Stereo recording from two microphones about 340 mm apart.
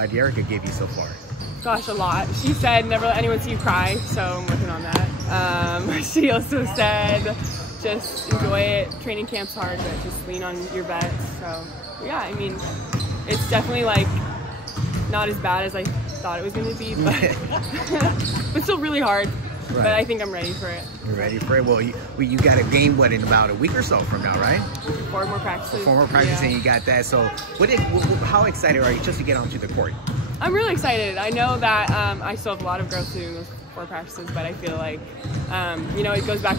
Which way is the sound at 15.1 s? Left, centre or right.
Centre.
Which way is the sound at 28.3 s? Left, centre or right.
Right.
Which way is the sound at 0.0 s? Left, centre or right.
Right.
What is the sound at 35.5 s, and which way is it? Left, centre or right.
Speech, centre.